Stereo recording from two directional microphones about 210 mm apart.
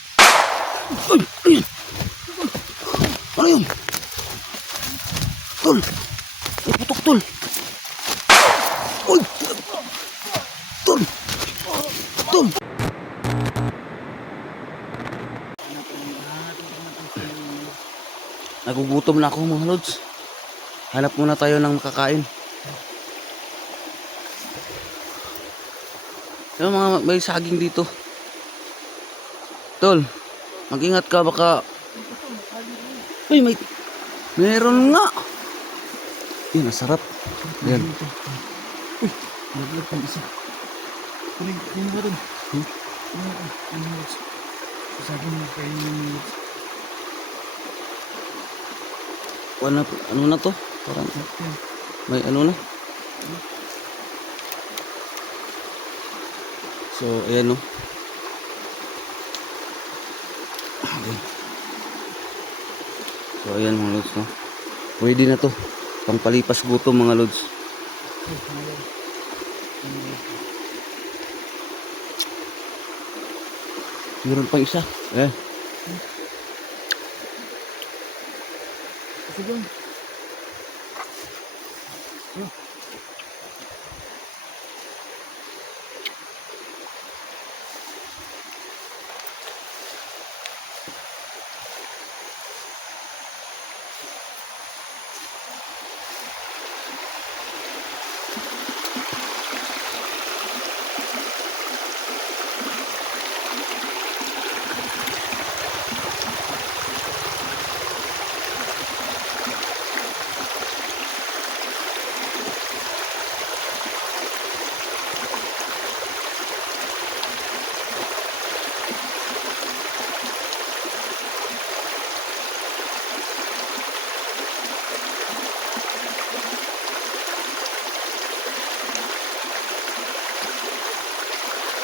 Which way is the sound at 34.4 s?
5° left (ahead or behind).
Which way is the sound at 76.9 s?
15° left (ahead or behind).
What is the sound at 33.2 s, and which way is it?
Speech, 30° left (ahead or behind).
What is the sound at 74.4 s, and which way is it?
Speech, 20° left (ahead or behind).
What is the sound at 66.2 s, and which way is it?
Speech, 15° left (ahead or behind).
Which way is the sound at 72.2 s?
15° left (ahead or behind).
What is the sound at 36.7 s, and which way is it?
Speech, 15° left (ahead or behind).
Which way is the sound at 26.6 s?
5° left (ahead or behind).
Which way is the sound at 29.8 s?
5° left (ahead or behind).